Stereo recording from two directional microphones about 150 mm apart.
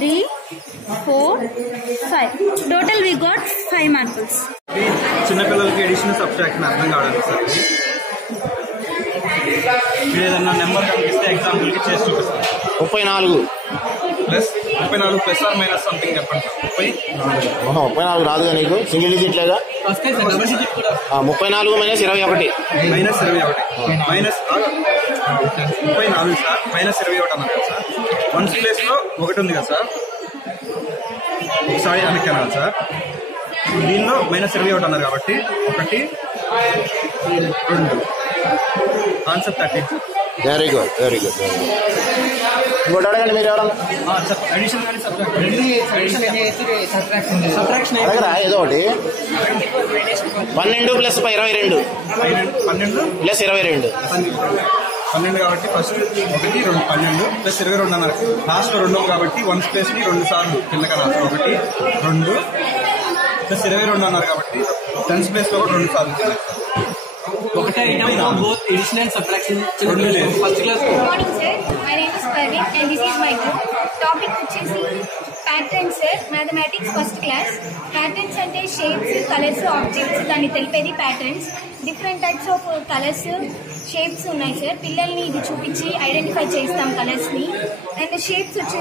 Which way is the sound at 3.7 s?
90° left.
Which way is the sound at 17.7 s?
15° left (ahead or behind).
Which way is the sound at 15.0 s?
10° left (ahead or behind).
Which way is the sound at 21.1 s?
5° left (ahead or behind).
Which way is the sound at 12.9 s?
10° left (ahead or behind).